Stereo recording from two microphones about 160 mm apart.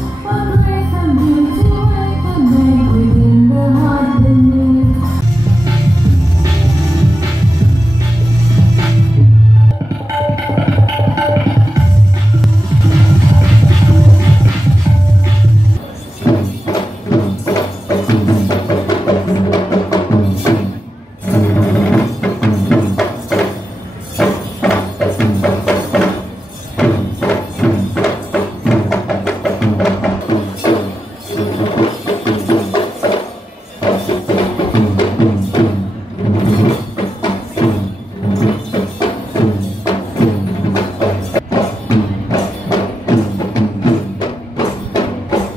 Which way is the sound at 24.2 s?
Centre (ahead or behind).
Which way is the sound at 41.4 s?
25° left (ahead or behind).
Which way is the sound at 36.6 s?
35° left (ahead or behind).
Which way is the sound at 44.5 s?
25° left (ahead or behind).